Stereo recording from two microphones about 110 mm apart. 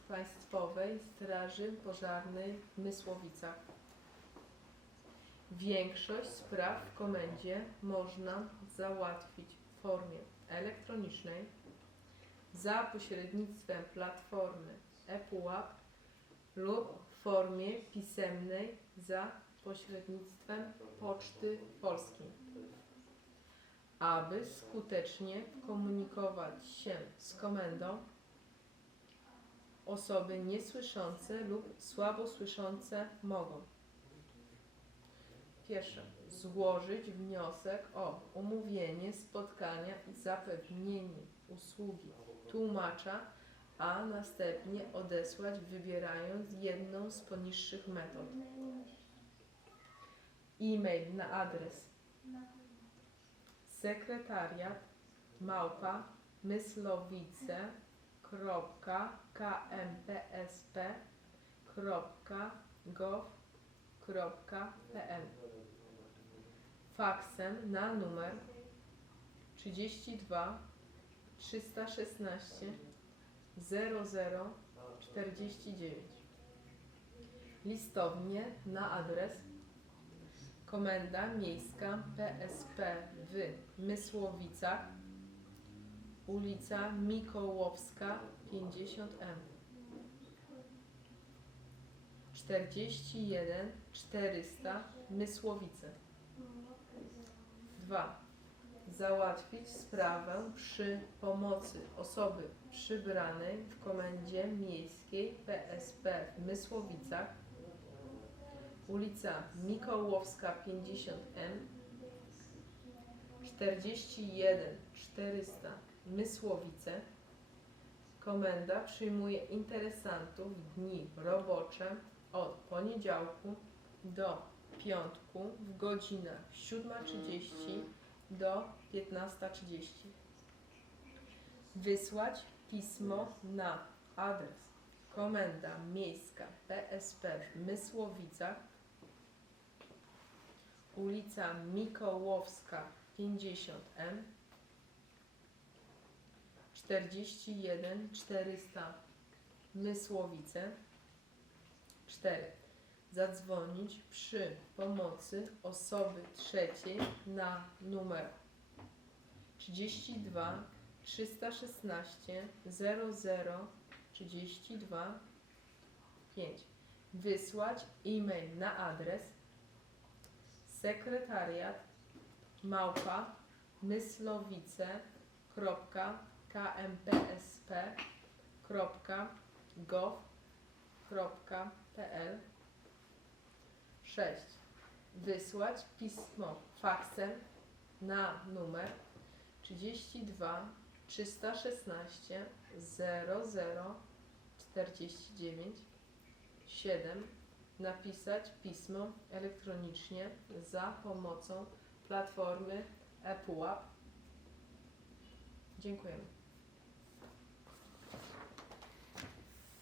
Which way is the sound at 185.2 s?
40° right (ahead or behind).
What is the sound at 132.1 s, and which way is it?
Speech, 40° right (ahead or behind).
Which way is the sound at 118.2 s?
35° right (ahead or behind).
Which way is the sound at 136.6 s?
35° right (ahead or behind).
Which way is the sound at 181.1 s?
40° right (ahead or behind).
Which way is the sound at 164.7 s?
35° right (ahead or behind).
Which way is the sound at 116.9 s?
35° right (ahead or behind).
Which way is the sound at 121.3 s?
30° right (ahead or behind).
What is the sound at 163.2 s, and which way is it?
Speech, 40° right (ahead or behind).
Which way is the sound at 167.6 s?
35° right (ahead or behind).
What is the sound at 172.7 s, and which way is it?
Speech, 35° right (ahead or behind).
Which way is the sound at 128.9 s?
35° right (ahead or behind).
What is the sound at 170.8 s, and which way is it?
Speech, 35° right (ahead or behind).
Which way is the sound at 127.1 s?
35° right (ahead or behind).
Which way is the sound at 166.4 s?
40° right (ahead or behind).